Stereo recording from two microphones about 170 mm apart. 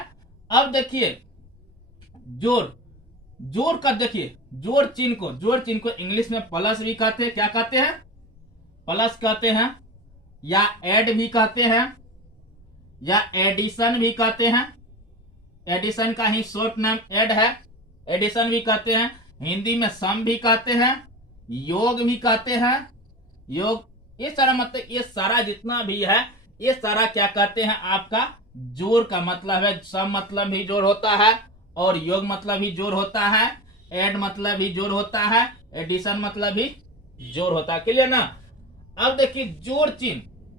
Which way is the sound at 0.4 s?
25° left (ahead or behind).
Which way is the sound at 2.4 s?
25° left (ahead or behind).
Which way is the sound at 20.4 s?
25° left (ahead or behind).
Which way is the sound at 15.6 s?
20° left (ahead or behind).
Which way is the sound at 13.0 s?
20° left (ahead or behind).